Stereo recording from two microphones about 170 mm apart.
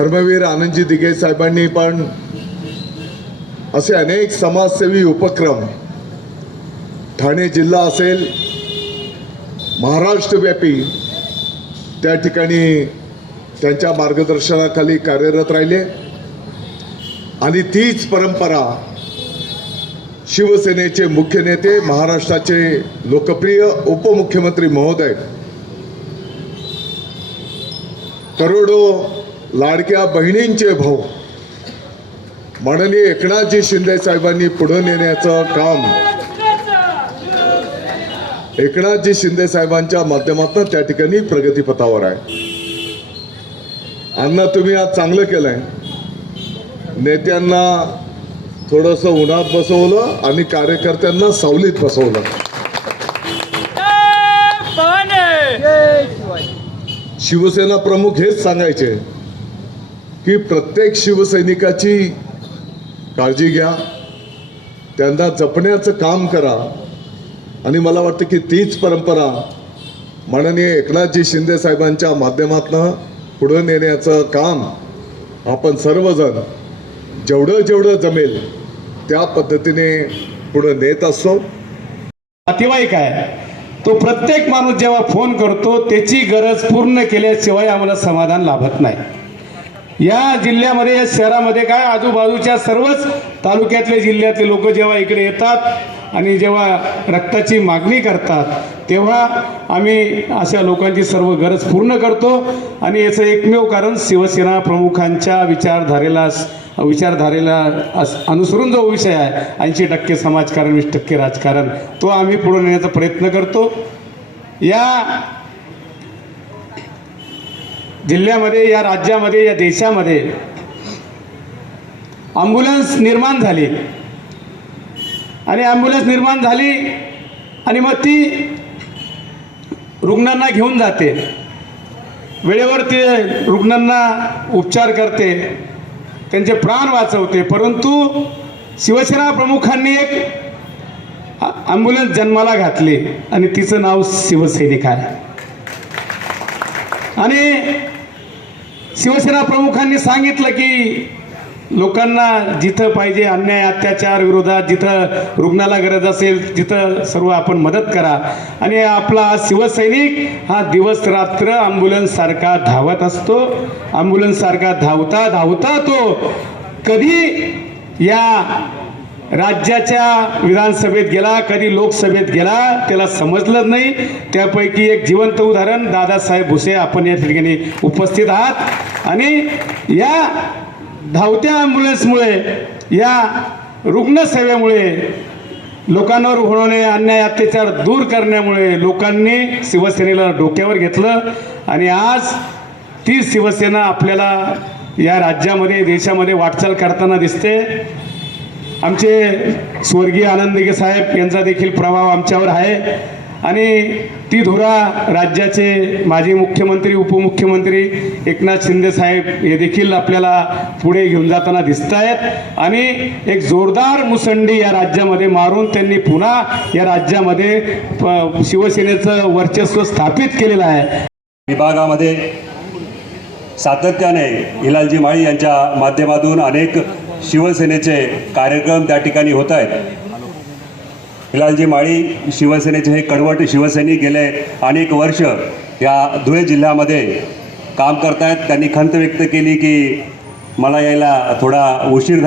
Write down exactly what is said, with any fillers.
धर्मवीर आनंदजी दिघे साहेबांनी पण असे अनेक समाजसेवी उपक्रम ठाणे जिल्हा असेल महाराष्ट्रव्यापी त्या ठिकाणी त्यांच्या मार्गदर्शनाखाली कार्यरत राहिले आणि तीच परंपरा शिवसेनेचे मुख्य नेते महाराष्ट्राचे लोकप्रिय उपमुख्यमंत्री महोदय करोडो लाडक्या बहिणींचे भाऊ माननीय एकनाथजी शिंदे साहेबांनी पुढे नेण्याचं काम एकनाथजी शिंदे साहेबांच्या माध्यमातून त्या ठिकाणी प्रगतीपथावर आहे. अण्णा तुम्ही आज चांगलं केलंय, नेत्यांना थोडंसं उन्हात बसवलं आणि कार्यकर्त्यांना सावलीत बसवलं. शिवसेना प्रमुख हेच सांगायचे की प्रत्येक शिवसैनिकाची काळजी घ्या, त्यांना जपण्याचं काम करा आणि मला वाटतं की तीच परंपरा माननीय एकनाथजी शिंदे साहेबांच्या माध्यमातून पुढे नेण्याचं काम आपण सर्वजण जेवढं जेवढं जमेल त्या पद्धतीने पुढे नेत असतो. नातेवाईक आहे तो प्रत्येक माणूस जेव्हा फोन करतो त्याची गरज पूर्ण केल्याशिवाय आम्हाला समाधान लाभत नाही. या जिल्ह्यामध्ये या शहरामध्ये काय आजूबाजूच्या सर्वच तालुक्यातले जिल्ह्यातले लोक जेव्हा इकडे येतात आणि जेव्हा रक्ताची मागणी करतात तेव्हा आम्ही अशा लोकांची सर्व गरज पूर्ण करतो आणि याचं एकमेव कारण शिवसेना प्रमुखांच्या विचारधारेला विचारधारेला अनुसरून जो विषय आहे ऐंशी टक्के समाजकारण वीस टक्के राजकारण तो आम्ही पुढे नेण्याचा प्रयत्न करतो. या जिल्ह्यामध्ये या राज्यामध्ये या देशामध्ये ॲम्ब्युलन्स निर्माण झाली आणि ॲम्ब्युलन्स निर्माण झाली आणि मग ती रुग्णांना घेऊन जाते, वेळेवर ते रुग्णांना उपचार करते, त्यांचे प्राण वाचवते. परंतु शिवसेना प्रमुखांनी एक ॲम्ब्युलन्स जन्माला घातली आणि तिचं नाव शिवसैनिक आहे. आणि शिवसेना प्रमुखांनी सांगितलं की लोकांना जिथं पाहिजे अन्याय अत्याचार विरोधात जिथं रुग्णाला गरज असेल तिथं सर्व आपण मदत करा. आणि आपला शिवसैनिक हा दिवस रात्र ॲम्ब्युलन्स सारखा धावत असतो. ॲम्ब्युलन्स सारखा धावता धावता तो कधी या राज्याच्या विधानसभेत गेला, कधी लोकसभेत गेला त्याला समजलं नाही. त्यापैकी एक जिवंत उदाहरण दादासाहेब भुसे आपण या ठिकाणी उपस्थित आहात. आणि या धावत्या ॲम्ब्युलन्समुळे या रुग्णसेवेमुळे लोकांवर होणारे अन्याय अत्याचार दूर करण्यामुळे लोकांनी शिवसेनेला डोक्यावर घेतलं आणि आज ती शिवसेना आपल्याला या राज्यामध्ये देशामध्ये वाटचाल करताना दिसते. आमचे स्वर्गीय आनंद दिघे साहेब यांचा देखील प्रभाव आमच्यावर आहे आणि ती धुरा राज्याचे माजी मुख्यमंत्री उपमुख्यमंत्री एकनाथ शिंदे साहेब हे देखील आपल्याला पुढे घेऊन जाताना दिसत आहेत. आणि एक जोरदार मुसंडी या राज्यामध्ये मारून त्यांनी पुन्हा या राज्यामध्ये शिवसेनेचं वर्चस्व स्थापित केलेलं आहे. विभागामध्ये सातत्याने हिलालजी माळी यांच्या माध्यमातून अनेक शिवसेनेचे कार्यक्रम त्या ठिकाणी होत आहेत. हिलालजी माळी शिवसेनेचे हे कडवट शिवसैनिक गेले अनेक वर्ष या धुळे जिल्ह्यामध्ये काम करत आहेत. त्यांनी खंत व्यक्त केली की मला यायला थोडा उशीर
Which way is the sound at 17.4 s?
55° right (ahead or behind).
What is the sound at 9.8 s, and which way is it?
A man's voice, 55° right (ahead or behind).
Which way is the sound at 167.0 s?
90° right.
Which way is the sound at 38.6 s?
50° right (ahead or behind).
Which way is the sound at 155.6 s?
90° right.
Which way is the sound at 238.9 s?
60° right (ahead or behind).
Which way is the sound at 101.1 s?
90° right.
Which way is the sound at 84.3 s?
90° right.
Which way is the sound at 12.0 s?
55° right (ahead or behind).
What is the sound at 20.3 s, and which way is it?
A man's voice, 55° right (ahead or behind).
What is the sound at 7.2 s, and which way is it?
A man's voice, 50° right (ahead or behind).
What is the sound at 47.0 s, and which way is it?
Speech, 50° right (ahead or behind).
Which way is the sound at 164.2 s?
90° right.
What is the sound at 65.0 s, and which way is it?
Speech, 50° right (ahead or behind).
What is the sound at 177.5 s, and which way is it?
A man's voice, 90° right.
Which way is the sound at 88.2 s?
90° right.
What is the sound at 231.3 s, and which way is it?
A man's voice, 50° right (ahead or behind).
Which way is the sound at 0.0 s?
50° right (ahead or behind).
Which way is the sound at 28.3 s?
50° right (ahead or behind).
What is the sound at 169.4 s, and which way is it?
A man's voice, 90° right.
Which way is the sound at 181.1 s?
90° right.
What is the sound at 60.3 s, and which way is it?
Speech, 50° right (ahead or behind).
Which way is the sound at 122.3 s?
90° right.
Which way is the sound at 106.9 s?
90° right.